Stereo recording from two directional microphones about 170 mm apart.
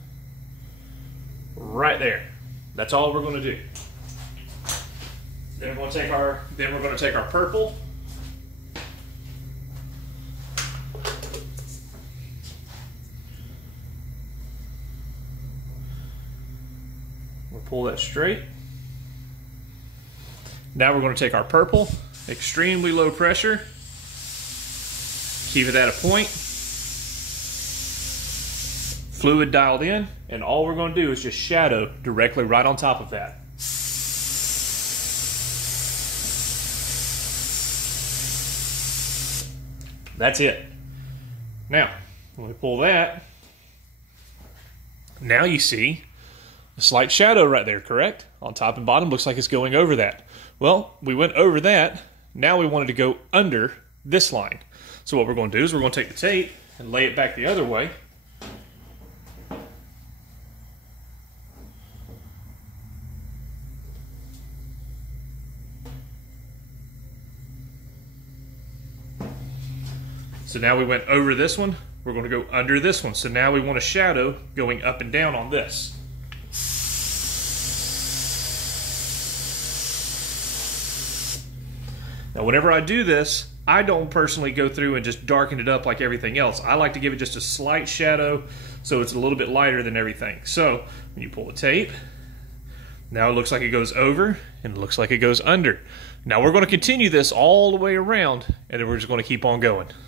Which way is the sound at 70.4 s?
65° right (ahead or behind).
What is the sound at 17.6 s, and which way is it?
Speech, 25° right (ahead or behind).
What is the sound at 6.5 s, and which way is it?
Speech, 90° right.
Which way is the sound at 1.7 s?
5° right (ahead or behind).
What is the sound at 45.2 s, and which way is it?
Speech, 80° right.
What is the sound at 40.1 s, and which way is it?
Speech, 30° right (ahead or behind).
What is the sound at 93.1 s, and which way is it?
Speech, 80° right.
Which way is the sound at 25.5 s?
80° right.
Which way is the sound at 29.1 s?
90° right.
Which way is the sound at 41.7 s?
55° right (ahead or behind).